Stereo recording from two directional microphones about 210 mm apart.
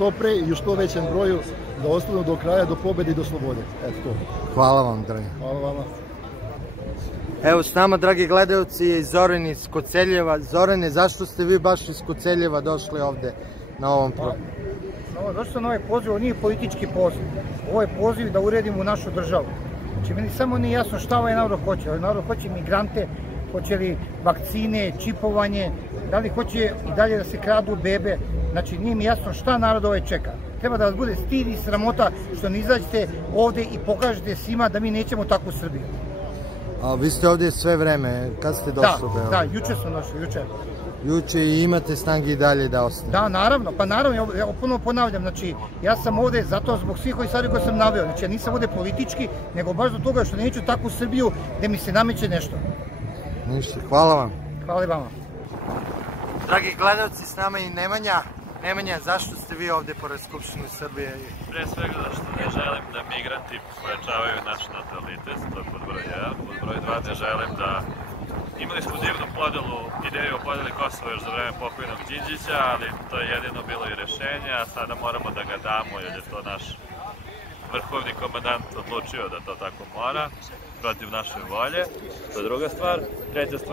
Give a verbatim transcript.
što pre i u što većem broju da ostanu do kraja, do pobjede i do slobode. Eto to. Hvala vam, dragi. Hvala vama. Evo s nama, dragi gledalci, je Zoran iz Koceljeva. Zorane, zašto ste vi baš iz Koceljeva došli ovde na ovom programu? Došli sam na ovaj poziv, ovo nije politički poziv. Ovo je poziv da uredimo našu državu. Znači, meni samo nije jasno šta ovaj narod hoće. Ovaj narod hoće migrante, hoće li vakcine, čipovanje, da li hoće i dalje da se kradu bebe. Znači, nije mi jasno šta narod ovaj čeka. Treba da vas bude stid i sramota što ne izađete ovde i pokažete svima da mi nećemo takvu Srbiju. A vi ste ovdje sve vreme, kad ste došli? Da, da, juče sam došao, juče. Juče i imate snage i dalje da ostane? Da, naravno, pa naravno, ja ponovno ponavljam, znači, ja sam ovdje zato zbog svih ovih stvari koje sam naveo, znači, ja nisam ovdje politički, nego baš do toga što neću takvu Srbiju gde mi se nameće nešto. Ništa, hvala vam. Hvala i vama. Dragi gledalci, s nama i Nemanja. Nemanja, zašto ste vi ovdje pored Skupštine Srbije? Pre svega zašto ne želim da migranti povećavaju naš natalitet, to je pod broj jedan. Pod broj dva ne želim da... Imali smo divnu podelu, ideju o podeli Kosova još za vreme pokojnog Đinđića, ali to je jedino bilo i rešenje, a sada moramo da ga damo jer je to naš vrhovni komandant odlučio da to tako mora, protiv naše volje. To je druga stvar. Treća stvar,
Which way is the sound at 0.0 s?
Centre (ahead or behind).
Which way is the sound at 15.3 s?
5° left (ahead or behind).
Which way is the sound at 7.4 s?
10° right (ahead or behind).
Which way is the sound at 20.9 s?
Centre (ahead or behind).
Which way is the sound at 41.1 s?
20° right (ahead or behind).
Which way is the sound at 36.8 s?
25° right (ahead or behind).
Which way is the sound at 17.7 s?
5° left (ahead or behind).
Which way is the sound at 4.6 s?
20° right (ahead or behind).